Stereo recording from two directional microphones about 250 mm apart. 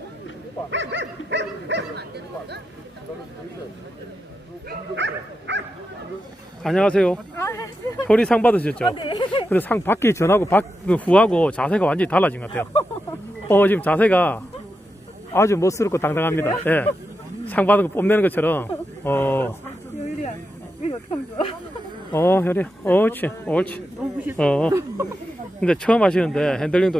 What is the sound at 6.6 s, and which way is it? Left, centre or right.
Speech, centre.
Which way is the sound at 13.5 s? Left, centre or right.
Centre.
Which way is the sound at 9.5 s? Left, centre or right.
Centre.